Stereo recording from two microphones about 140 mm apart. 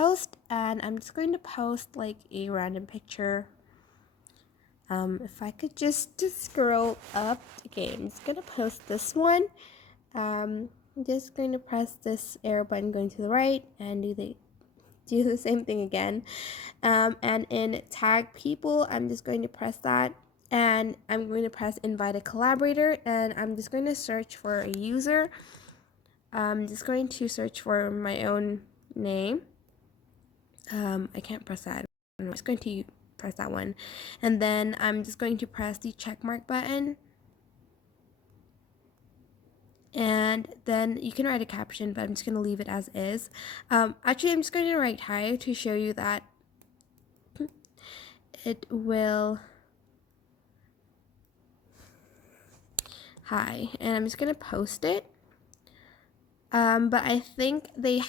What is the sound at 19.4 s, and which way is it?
A woman's voice, 40° left (ahead or behind).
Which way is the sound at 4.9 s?
40° left (ahead or behind).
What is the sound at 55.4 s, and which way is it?
Clicking, 35° left (ahead or behind).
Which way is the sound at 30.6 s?
35° left (ahead or behind).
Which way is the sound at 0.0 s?
40° left (ahead or behind).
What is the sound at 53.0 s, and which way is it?
Speech, 35° left (ahead or behind).